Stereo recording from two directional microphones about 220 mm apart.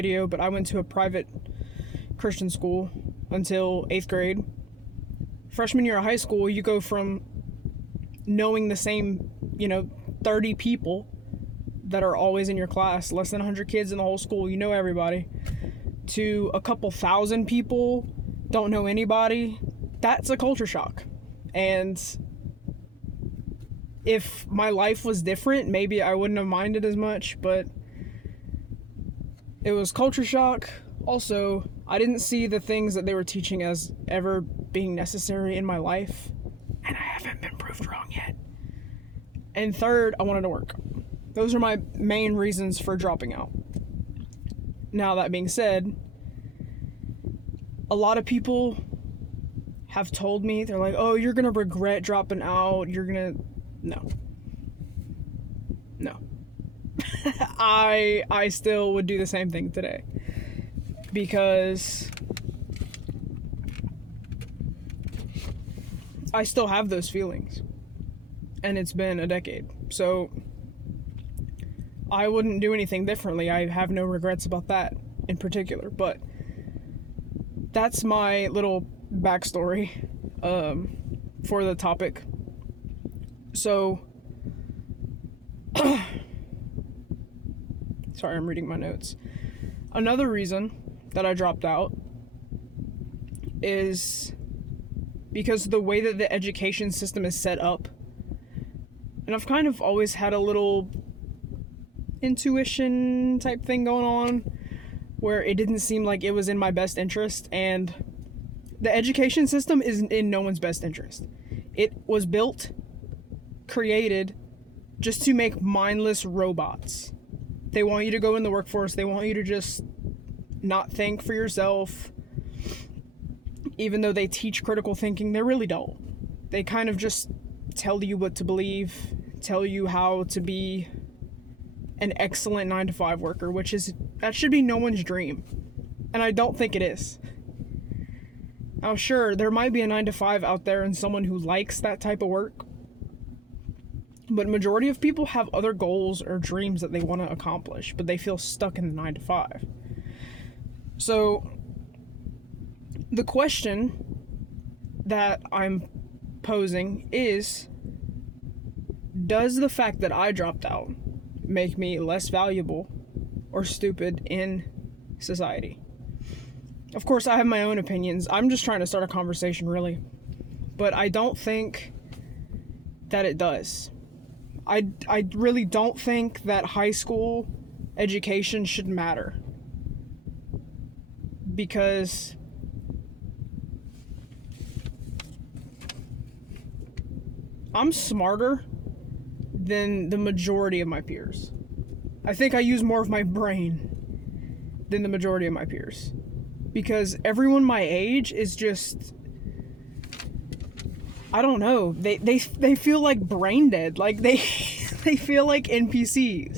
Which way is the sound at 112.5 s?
Centre (ahead or behind).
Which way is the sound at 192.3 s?
Centre (ahead or behind).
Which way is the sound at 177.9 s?
Centre (ahead or behind).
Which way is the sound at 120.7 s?
Centre (ahead or behind).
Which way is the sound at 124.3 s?
Centre (ahead or behind).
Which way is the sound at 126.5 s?
5° left (ahead or behind).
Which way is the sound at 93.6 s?
5° left (ahead or behind).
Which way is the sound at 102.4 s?
5° left (ahead or behind).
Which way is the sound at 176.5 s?
Centre (ahead or behind).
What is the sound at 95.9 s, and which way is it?
Speech, centre (ahead or behind).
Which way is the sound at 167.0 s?
35° left (ahead or behind).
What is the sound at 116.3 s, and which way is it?
Speech, 35° left (ahead or behind).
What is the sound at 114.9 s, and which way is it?
Speech, centre (ahead or behind).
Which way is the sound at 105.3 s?
5° left (ahead or behind).